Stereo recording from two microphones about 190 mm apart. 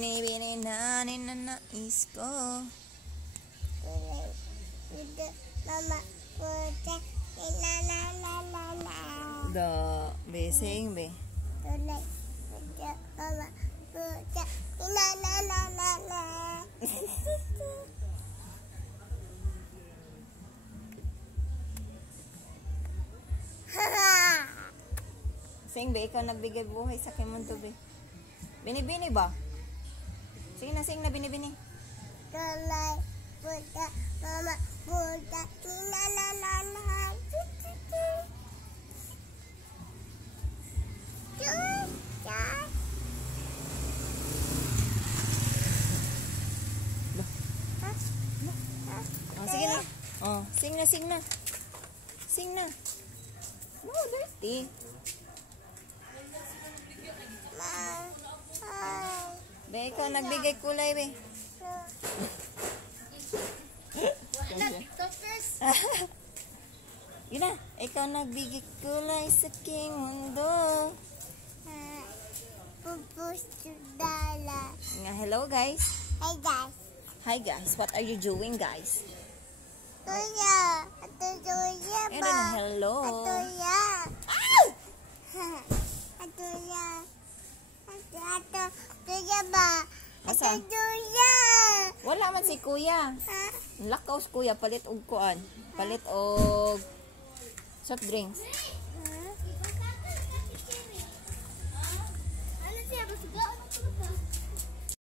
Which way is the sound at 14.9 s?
15° left (ahead or behind).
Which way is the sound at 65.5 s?
40° left (ahead or behind).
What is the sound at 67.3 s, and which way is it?
A woman's voice, 35° left (ahead or behind).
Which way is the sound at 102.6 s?
60° left (ahead or behind).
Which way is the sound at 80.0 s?
Centre (ahead or behind).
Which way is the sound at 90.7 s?
5° left (ahead or behind).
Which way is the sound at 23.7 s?
15° left (ahead or behind).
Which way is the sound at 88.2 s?
5° left (ahead or behind).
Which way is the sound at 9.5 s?
45° left (ahead or behind).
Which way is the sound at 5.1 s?
35° right (ahead or behind).